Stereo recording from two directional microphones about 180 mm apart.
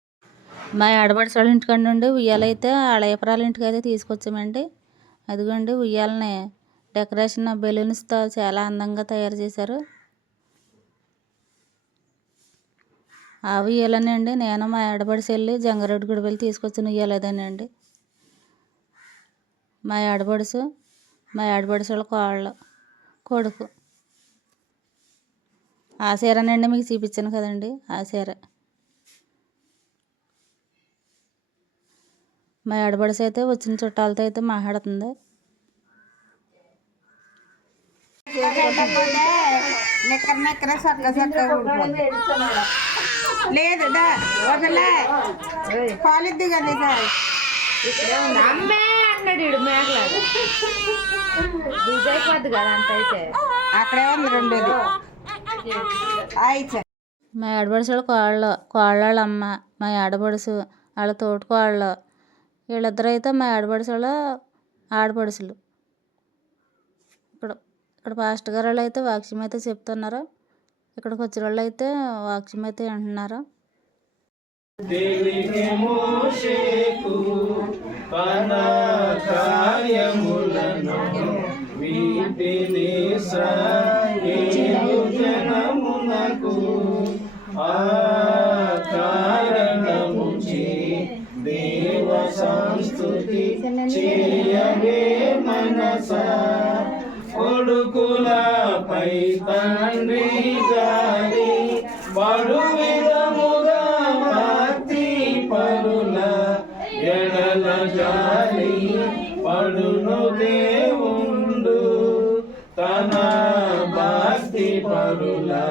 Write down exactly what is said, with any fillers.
మా ఆడపడుచు వాళ్ళ ఇంటికాడ నుండి ఉయ్యాలైతే అళయపురాల ఇంటికి అయితే తీసుకొచ్చామండి. అదిగోండి ఉయ్యాలని డెకరేషన్ బెలూన్స్తో చాలా అందంగా తయారు చేశారు. ఆ ఉయ్యాలనండి నేను మా ఆడపడుచు వెళ్ళి జంగారెడ్డి గుడి వెళ్ళి తీసుకొచ్చిన ఉయ్యాలదేనండి. మా ఆడపడుచు మా ఆడపడుచు వాళ్ళ కోళ్ళు కొడుకు ఆ చీరనండి మీకు చూపించాను కదండి, ఆ చీర మా ఆడపడుచు అయితే వచ్చిన చుట్టాలతో అయితే మాట్లాడుతుంది. లేదు కాలేద్ది కదా సార్ అన్నాడు మేకలాగా అయిపోద్ది కదా అంతైతే అక్కడే ఉంది రెండోది. మా ఆడపడుచు వాళ్ళ కోళ్ళు కోళ్ళ అమ్మ మా ఆడపడుచు వాళ్ళ తోటి కోళ్ళు వీళ్ళిద్దరు అయితే మా ఆడపడుచు వాళ్ళ ఆడపడుచులు. ఇక్కడ ఇక్కడ పాస్టర్ గారు వాళ్ళు అయితే వాక్యం అయితే చెప్తున్నారు. ఇక్కడికి వచ్చిన వాళ్ళు అయితే వాక్యం అయితే అంటున్నారు. సంస్తుతి చేయవే మనసా కొడుకులపై తండ్రి జాలి పడు విధముగా భక్తి పరుల ఎడల జాలి పడును దేవుండు తన భక్తి పరుల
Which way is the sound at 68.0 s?
20° right (ahead or behind).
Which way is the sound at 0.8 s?
30° right (ahead or behind).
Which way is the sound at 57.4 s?
30° right (ahead or behind).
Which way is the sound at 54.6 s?
5° left (ahead or behind).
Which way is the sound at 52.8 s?
5° left (ahead or behind).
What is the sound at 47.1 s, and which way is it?
Baby cry, centre (ahead or behind).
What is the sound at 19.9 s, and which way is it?
A woman's voice, 25° right (ahead or behind).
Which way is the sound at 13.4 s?
25° right (ahead or behind).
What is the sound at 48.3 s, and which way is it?
A child's voice, 40° right (ahead or behind).